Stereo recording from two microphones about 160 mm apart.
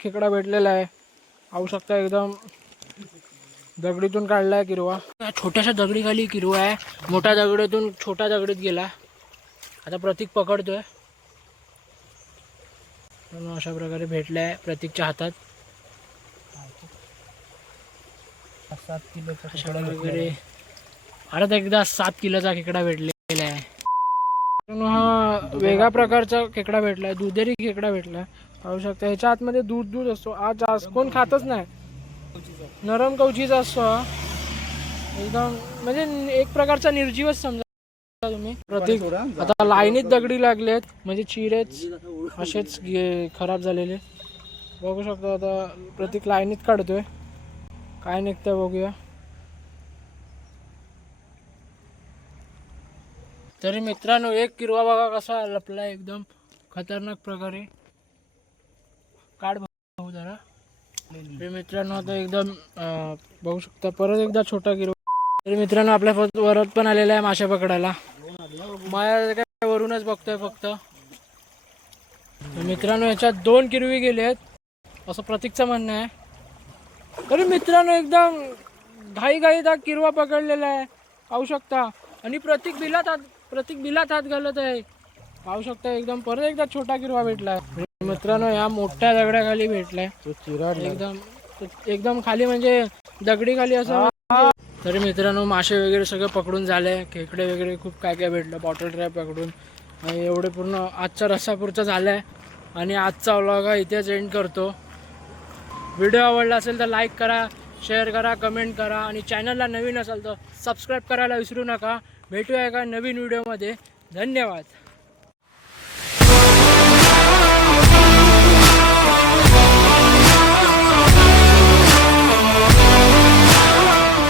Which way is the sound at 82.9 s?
5° right (ahead or behind).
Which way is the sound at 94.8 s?
Centre (ahead or behind).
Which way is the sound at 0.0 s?
5° right (ahead or behind).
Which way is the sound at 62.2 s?
15° right (ahead or behind).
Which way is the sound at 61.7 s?
10° right (ahead or behind).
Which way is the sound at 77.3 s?
Centre (ahead or behind).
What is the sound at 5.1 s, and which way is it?
Speech, 5° left (ahead or behind).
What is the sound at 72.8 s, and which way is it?
Speech, centre (ahead or behind).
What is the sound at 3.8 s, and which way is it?
Speech, 5° right (ahead or behind).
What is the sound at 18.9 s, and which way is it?
Speech, 30° right (ahead or behind).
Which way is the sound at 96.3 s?
10° left (ahead or behind).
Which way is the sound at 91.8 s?
15° right (ahead or behind).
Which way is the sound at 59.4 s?
10° left (ahead or behind).